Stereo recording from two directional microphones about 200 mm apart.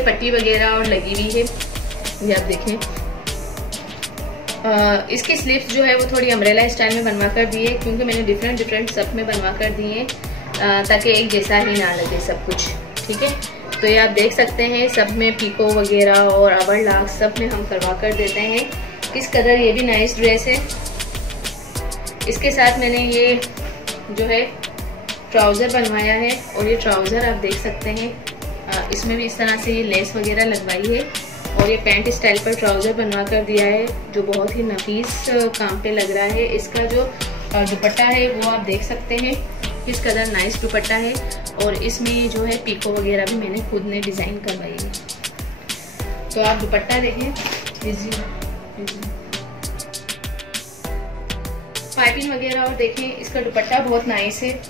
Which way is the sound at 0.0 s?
50° left (ahead or behind).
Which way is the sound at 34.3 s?
Centre (ahead or behind).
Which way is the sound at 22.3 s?
55° left (ahead or behind).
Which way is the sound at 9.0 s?
50° left (ahead or behind).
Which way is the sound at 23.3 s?
Centre (ahead or behind).